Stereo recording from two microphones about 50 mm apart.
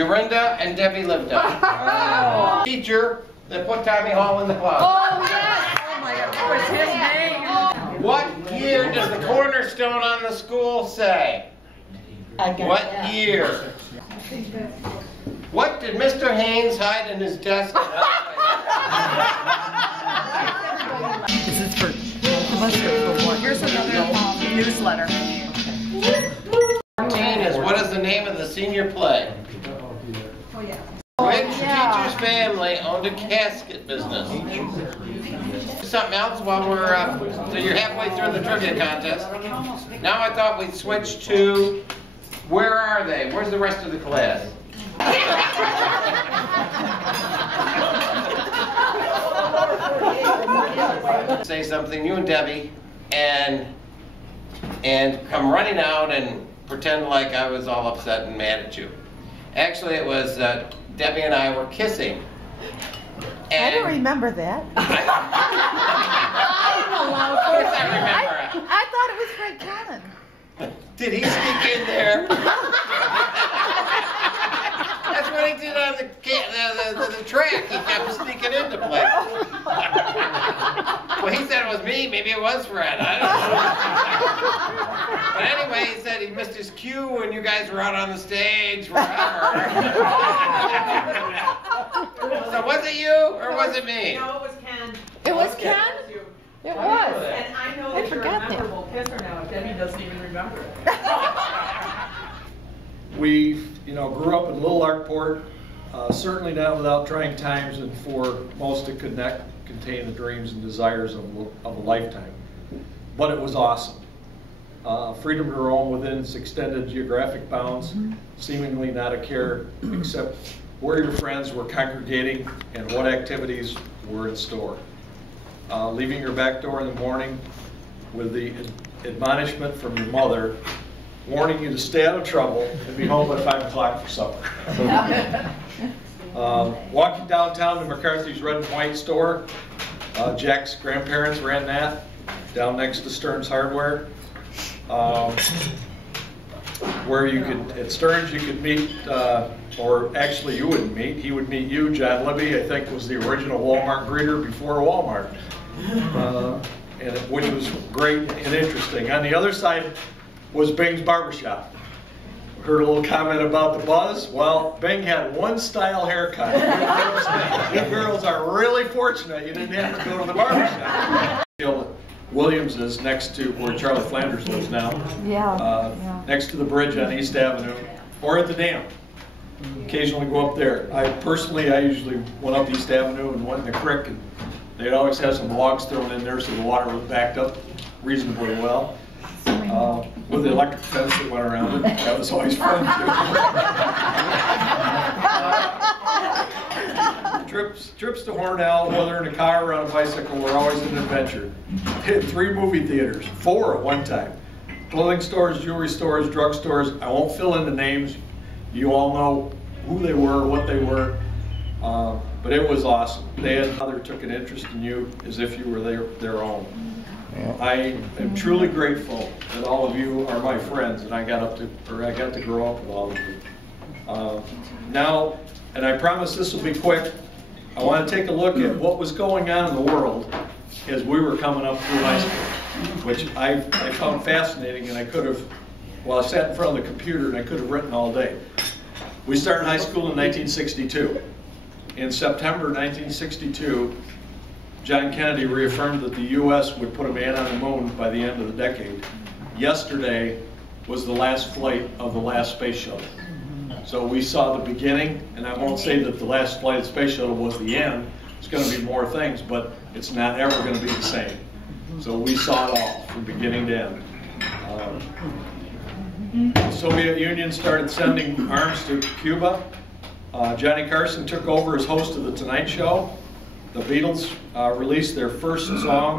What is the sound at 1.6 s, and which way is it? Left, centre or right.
Speech, right.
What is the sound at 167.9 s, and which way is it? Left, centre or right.
A man's voice, centre.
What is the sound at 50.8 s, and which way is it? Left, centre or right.
Chatter, right.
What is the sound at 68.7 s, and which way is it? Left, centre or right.
Chuckle, right.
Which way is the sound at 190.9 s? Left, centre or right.
Left.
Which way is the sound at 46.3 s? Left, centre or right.
Right.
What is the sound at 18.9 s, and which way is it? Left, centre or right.
Snicker, left.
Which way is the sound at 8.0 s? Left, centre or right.
Centre.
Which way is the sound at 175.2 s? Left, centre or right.
Right.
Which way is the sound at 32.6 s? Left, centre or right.
Centre.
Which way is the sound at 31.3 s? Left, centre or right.
Centre.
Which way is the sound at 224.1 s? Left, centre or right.
Centre.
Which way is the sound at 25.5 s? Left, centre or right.
Centre.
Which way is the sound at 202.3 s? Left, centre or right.
Centre.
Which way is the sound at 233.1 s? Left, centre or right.
Centre.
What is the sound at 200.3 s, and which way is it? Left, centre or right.
Speech, left.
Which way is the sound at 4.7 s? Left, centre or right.
Right.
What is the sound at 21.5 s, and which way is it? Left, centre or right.
Music, right.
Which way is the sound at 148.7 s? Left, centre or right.
Centre.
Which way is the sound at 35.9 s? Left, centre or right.
Centre.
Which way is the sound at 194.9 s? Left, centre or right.
Right.